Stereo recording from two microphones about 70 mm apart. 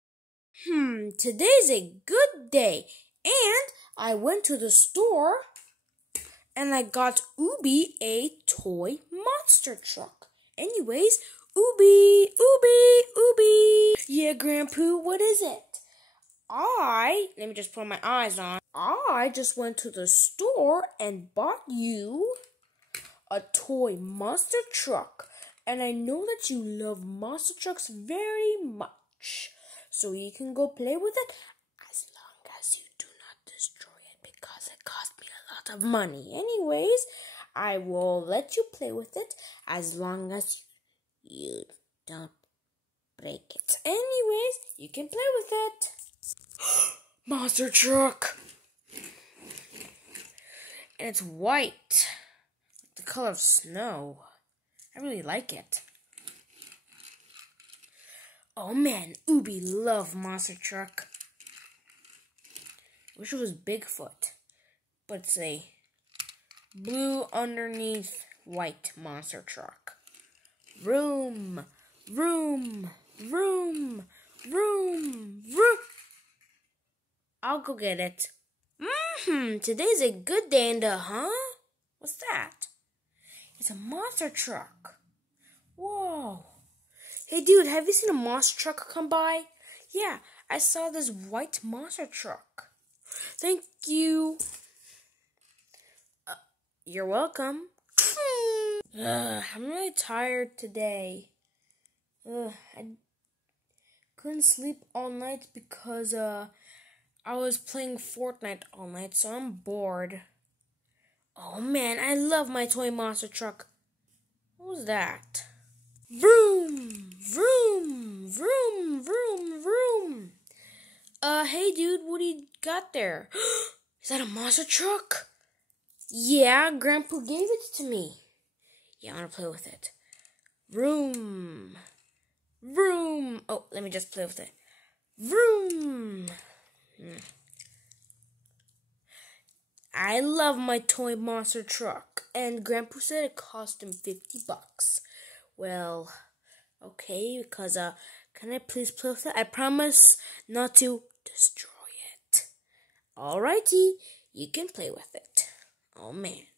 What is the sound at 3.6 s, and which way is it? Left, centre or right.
Speech, right.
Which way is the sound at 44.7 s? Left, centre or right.
Left.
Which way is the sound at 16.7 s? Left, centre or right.
Right.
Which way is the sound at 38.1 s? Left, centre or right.
Left.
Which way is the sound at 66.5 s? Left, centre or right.
Right.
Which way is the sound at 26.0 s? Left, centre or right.
Left.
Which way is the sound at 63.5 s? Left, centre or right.
Right.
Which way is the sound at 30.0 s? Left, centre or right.
Left.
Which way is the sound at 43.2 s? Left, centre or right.
Left.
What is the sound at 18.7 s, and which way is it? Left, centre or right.
Speech, left.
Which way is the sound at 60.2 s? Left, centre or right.
Right.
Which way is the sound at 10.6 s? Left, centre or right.
Right.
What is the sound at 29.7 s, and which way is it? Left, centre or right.
Whispering, left.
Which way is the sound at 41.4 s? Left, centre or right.
Left.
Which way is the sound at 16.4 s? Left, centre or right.
Right.